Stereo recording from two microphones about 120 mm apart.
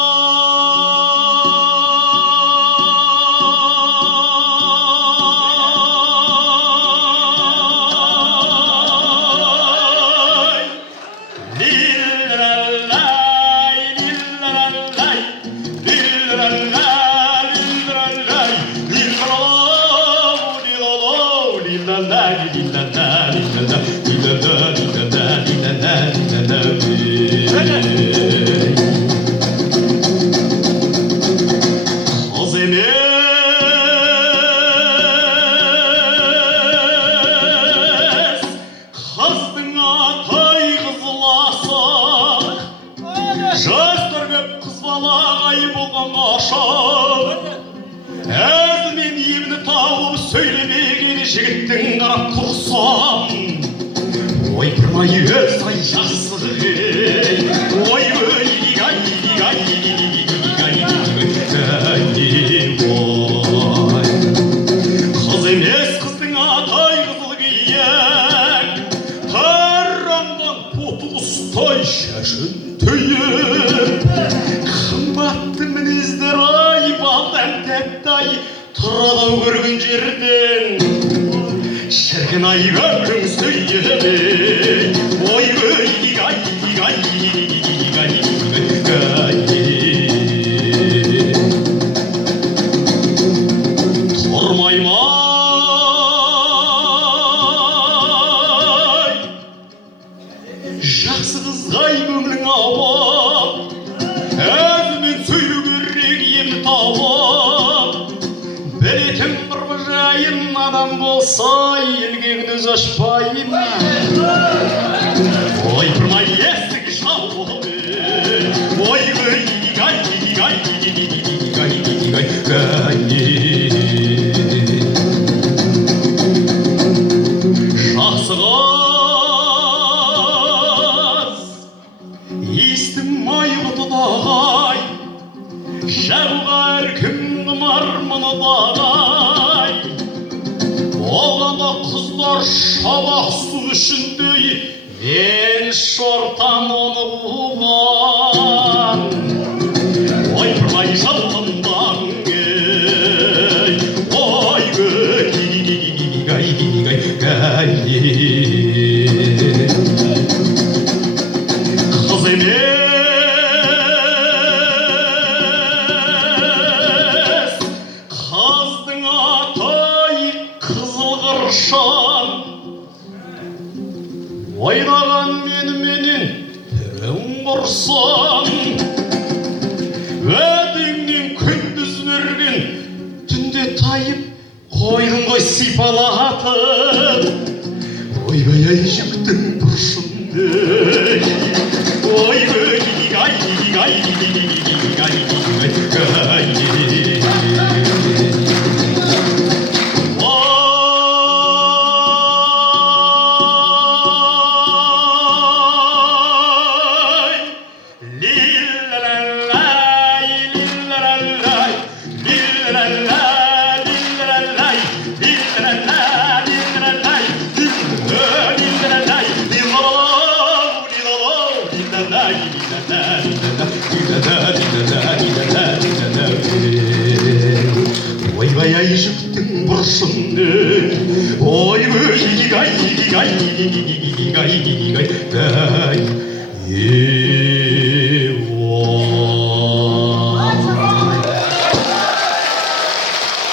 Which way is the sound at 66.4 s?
35° right (ahead or behind).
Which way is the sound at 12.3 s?
40° right (ahead or behind).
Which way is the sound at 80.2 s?
40° right (ahead or behind).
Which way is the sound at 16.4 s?
40° right (ahead or behind).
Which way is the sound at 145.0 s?
35° right (ahead or behind).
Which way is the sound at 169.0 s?
40° right (ahead or behind).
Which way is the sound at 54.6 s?
35° right (ahead or behind).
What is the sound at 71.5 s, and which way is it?
Music, 40° right (ahead or behind).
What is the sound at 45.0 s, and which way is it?
Opera, 40° right (ahead or behind).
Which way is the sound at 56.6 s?
35° right (ahead or behind).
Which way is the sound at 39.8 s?
35° right (ahead or behind).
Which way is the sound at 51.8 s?
40° right (ahead or behind).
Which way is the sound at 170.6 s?
40° right (ahead or behind).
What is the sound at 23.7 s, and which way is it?
Music, 35° right (ahead or behind).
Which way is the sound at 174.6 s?
40° right (ahead or behind).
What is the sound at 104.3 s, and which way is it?
Music, 35° right (ahead or behind).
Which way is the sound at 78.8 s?
35° right (ahead or behind).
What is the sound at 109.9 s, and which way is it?
Chant, 35° right (ahead or behind).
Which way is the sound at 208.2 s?
40° right (ahead or behind).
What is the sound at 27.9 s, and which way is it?
Music, 40° right (ahead or behind).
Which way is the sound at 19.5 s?
40° right (ahead or behind).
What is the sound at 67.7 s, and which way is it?
Music, 40° right (ahead or behind).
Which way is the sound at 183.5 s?
40° right (ahead or behind).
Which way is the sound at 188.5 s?
40° right (ahead or behind).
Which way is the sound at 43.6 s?
35° right (ahead or behind).